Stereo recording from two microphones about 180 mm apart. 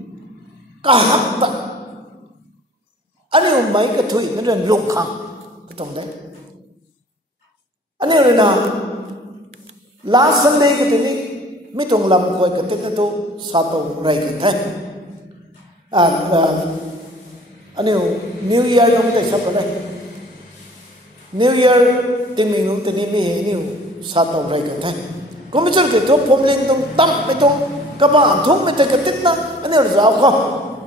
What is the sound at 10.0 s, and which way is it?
A man's voice, 25° right (ahead or behind).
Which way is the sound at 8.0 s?
25° right (ahead or behind).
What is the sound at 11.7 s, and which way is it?
A man's voice, 25° right (ahead or behind).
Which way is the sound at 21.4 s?
25° right (ahead or behind).